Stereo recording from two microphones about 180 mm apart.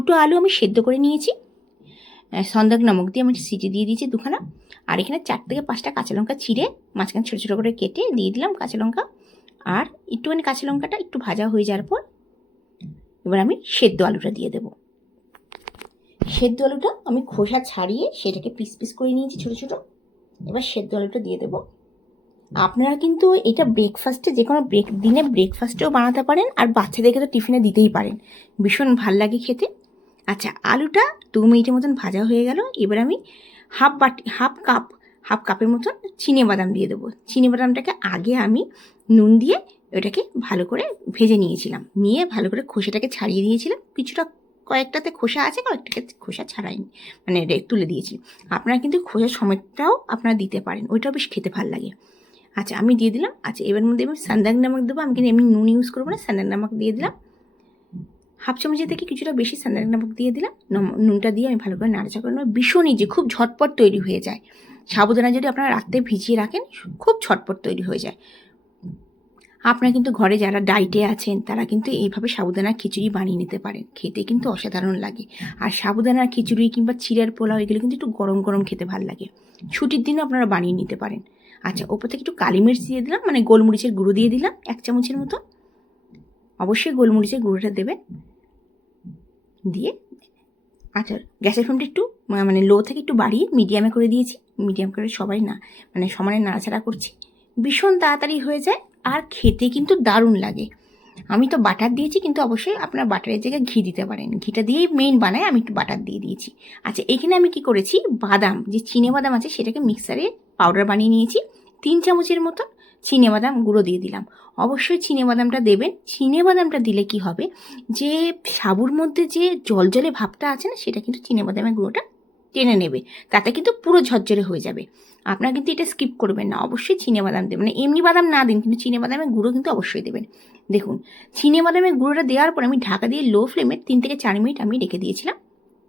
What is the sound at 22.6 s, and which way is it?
A woman's voice, 25° left (ahead or behind).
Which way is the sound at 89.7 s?
10° left (ahead or behind).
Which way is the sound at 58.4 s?
10° left (ahead or behind).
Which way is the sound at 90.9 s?
15° left (ahead or behind).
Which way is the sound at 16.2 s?
25° left (ahead or behind).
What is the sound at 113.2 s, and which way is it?
A woman's voice, 10° left (ahead or behind).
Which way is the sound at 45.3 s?
Centre (ahead or behind).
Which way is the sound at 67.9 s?
Centre (ahead or behind).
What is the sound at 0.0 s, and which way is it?
A woman's voice, centre (ahead or behind).